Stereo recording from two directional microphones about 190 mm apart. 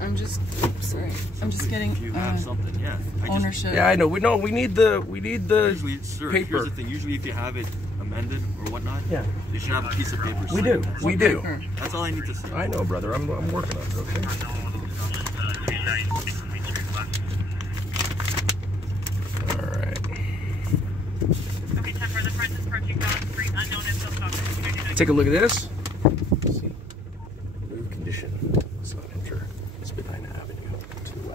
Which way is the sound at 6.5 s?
15° right (ahead or behind).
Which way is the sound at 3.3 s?
5° right (ahead or behind).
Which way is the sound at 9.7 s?
15° right (ahead or behind).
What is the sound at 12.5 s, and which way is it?
Speech, 5° right (ahead or behind).